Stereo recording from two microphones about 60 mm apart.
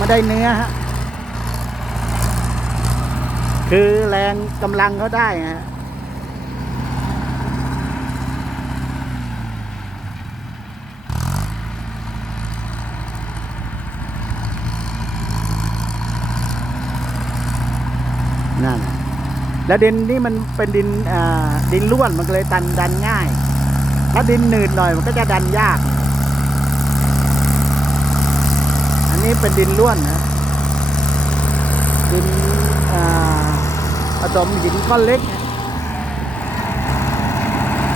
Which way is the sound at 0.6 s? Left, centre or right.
Centre.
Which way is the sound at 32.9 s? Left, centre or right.
Left.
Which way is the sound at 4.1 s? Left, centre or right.
Right.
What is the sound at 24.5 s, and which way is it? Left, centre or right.
Speech, right.